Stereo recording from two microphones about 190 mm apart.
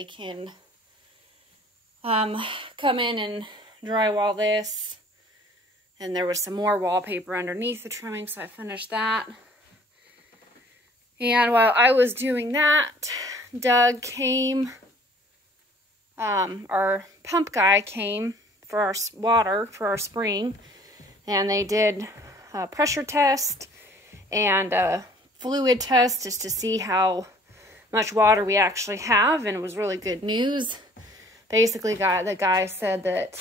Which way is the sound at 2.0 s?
30° right (ahead or behind).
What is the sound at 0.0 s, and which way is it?
Speech, 25° right (ahead or behind).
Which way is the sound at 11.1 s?
5° right (ahead or behind).